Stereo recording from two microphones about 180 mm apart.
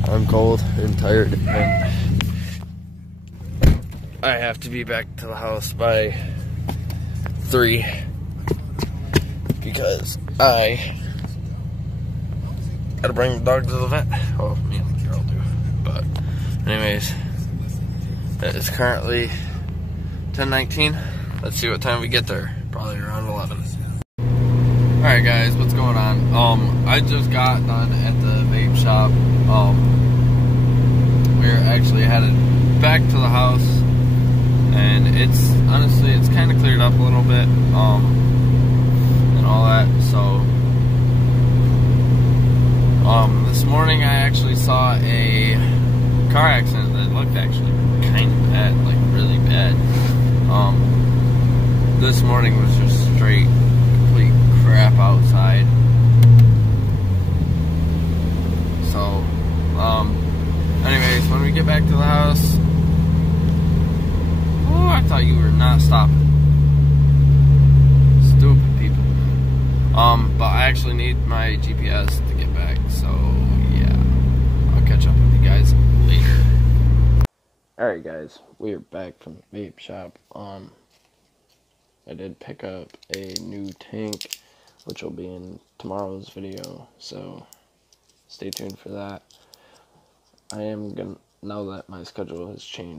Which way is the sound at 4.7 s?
5° left (ahead or behind).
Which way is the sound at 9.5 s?
30° left (ahead or behind).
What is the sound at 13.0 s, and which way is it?
Speech, 10° left (ahead or behind).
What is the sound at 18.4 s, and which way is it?
Speech, 10° left (ahead or behind).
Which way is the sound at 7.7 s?
50° left (ahead or behind).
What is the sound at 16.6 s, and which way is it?
Speech, centre (ahead or behind).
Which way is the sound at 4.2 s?
15° right (ahead or behind).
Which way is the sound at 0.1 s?
20° left (ahead or behind).